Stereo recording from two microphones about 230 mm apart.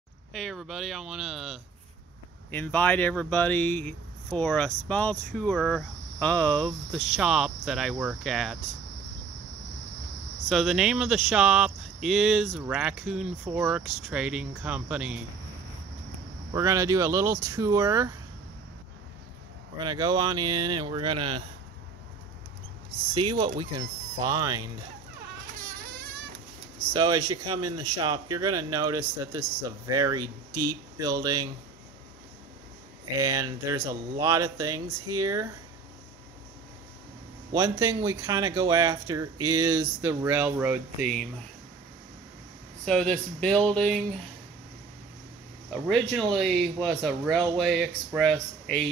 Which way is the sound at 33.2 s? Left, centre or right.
Centre.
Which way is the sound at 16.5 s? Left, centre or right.
Centre.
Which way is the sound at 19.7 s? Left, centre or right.
Centre.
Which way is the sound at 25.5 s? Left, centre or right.
Right.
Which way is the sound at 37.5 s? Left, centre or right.
Centre.